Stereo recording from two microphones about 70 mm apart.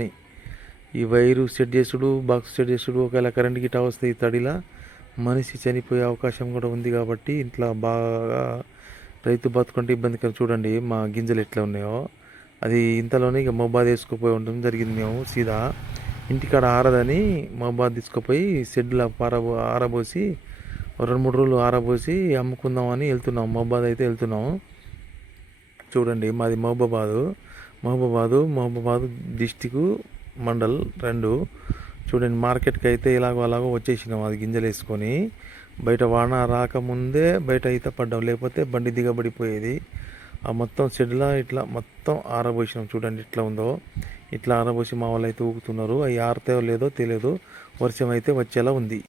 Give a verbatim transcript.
ఈ wire set చేసుడు, box set చేసుడు, ఒకవేళ కరెంట్ గిట్ట వస్తే ఈ తడిలా మనిషి చనిపోయే అవకాశం కూడా ఉంది. కాబట్టి ఇంట్లో బాగా రైతు బతుకుంటే ఇబ్బంది కదా. చూడండి మా గింజలు ఎట్లా ఉన్నాయో, అది ఇంతలోనే ఇక మహబాద్ వేసుకుపోయి ఉండడం జరిగింది. మేము సీదా ఇంటికాడ ఆరదని మహబాద్ తీసుకుపోయి షెడ్లో పార ఆరబోసి రెండు మూడు రోజులు ఆరబోసి అమ్ముకుందామని వెళ్తున్నాం. మహబాద్ అయితే వెళ్తున్నాము. చూడండి మాది మహబూబాబాదు మహబూబాబాదు మహబూబాబాదు డిస్టిక్ మండల్ రెండు. చూడండి మార్కెట్కి అయితే ఇలాగో అలాగో వచ్చేసినాం. అది గింజలు వేసుకొని బయట వాన రాకముందే బయట అయితే పడ్డాం, లేకపోతే బండి దిగబడిపోయేది. ఆ మొత్తం షెడ్లా ఇట్లా మొత్తం ఆరబోసినాం. చూడండి ఇట్లా ఉందో, ఇట్లా ఆరబోసి మా వాళ్ళు అయితే ఊగుతున్నారు. అవి ఆరుతాయో లేదో తెలియదు, వర్షం అయితే వచ్చేలా ఉంది.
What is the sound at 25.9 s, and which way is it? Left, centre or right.
Speech, right.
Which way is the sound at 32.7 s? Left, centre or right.
Right.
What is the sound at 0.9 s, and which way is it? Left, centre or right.
Speech, right.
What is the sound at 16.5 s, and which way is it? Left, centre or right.
Speech, right.